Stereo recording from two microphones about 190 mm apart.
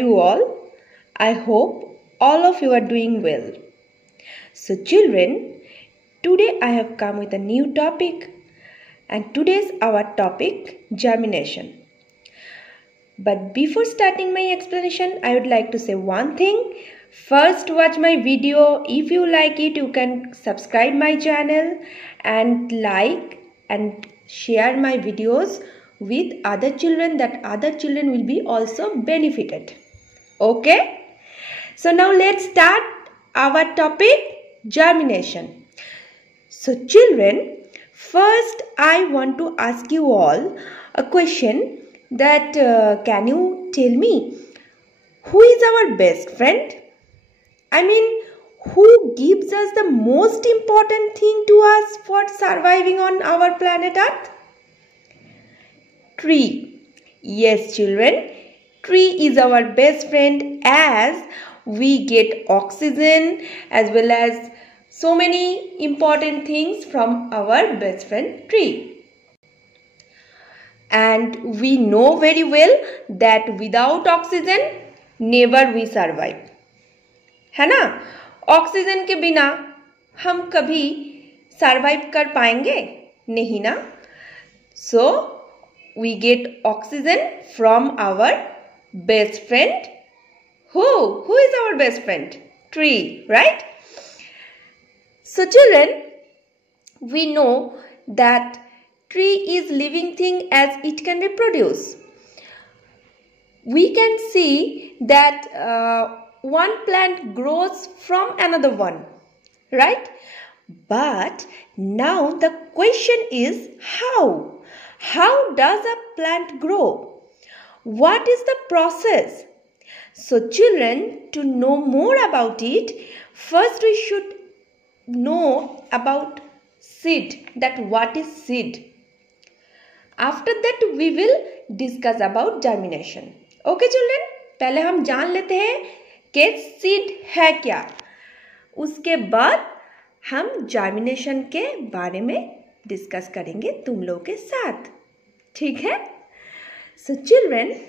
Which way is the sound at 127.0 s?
5° right (ahead or behind).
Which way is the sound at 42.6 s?
15° left (ahead or behind).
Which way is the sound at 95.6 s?
15° left (ahead or behind).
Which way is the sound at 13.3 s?
5° left (ahead or behind).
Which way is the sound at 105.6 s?
15° left (ahead or behind).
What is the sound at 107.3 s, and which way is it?
A woman's voice, 15° left (ahead or behind).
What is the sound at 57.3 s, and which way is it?
A woman's voice, 5° left (ahead or behind).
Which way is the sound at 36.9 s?
10° left (ahead or behind).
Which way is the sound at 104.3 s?
15° left (ahead or behind).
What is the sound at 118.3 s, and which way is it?
A woman's voice, 15° left (ahead or behind).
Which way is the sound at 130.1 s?
5° left (ahead or behind).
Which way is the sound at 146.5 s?
15° left (ahead or behind).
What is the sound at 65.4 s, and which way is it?
A woman's voice, 10° left (ahead or behind).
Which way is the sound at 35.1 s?
35° left (ahead or behind).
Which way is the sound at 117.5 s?
10° left (ahead or behind).